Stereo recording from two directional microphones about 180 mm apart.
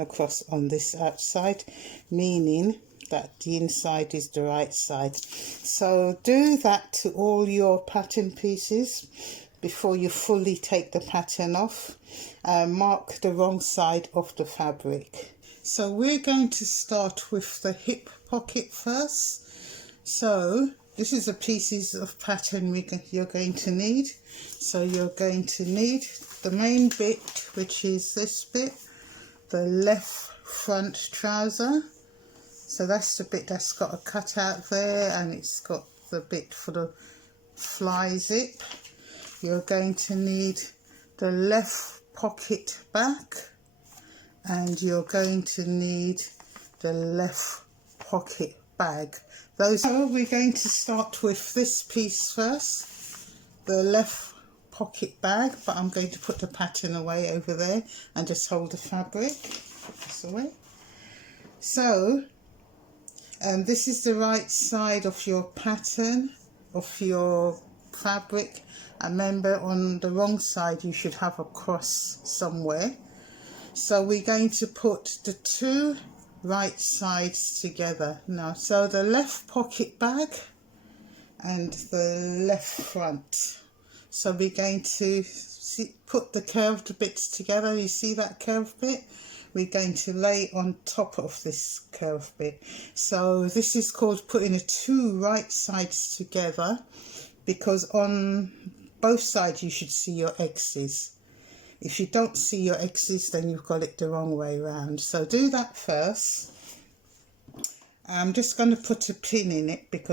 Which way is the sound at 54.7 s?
25° right (ahead or behind).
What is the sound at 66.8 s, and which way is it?
Speech, 25° right (ahead or behind).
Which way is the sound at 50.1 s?
45° right (ahead or behind).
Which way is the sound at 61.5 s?
50° right (ahead or behind).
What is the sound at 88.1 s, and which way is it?
Speech, 35° right (ahead or behind).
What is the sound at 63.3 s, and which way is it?
Speech, 40° right (ahead or behind).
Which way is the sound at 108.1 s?
40° right (ahead or behind).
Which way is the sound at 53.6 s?
30° right (ahead or behind).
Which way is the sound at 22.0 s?
25° right (ahead or behind).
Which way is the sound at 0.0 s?
50° right (ahead or behind).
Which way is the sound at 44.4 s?
25° right (ahead or behind).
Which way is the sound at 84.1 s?
30° right (ahead or behind).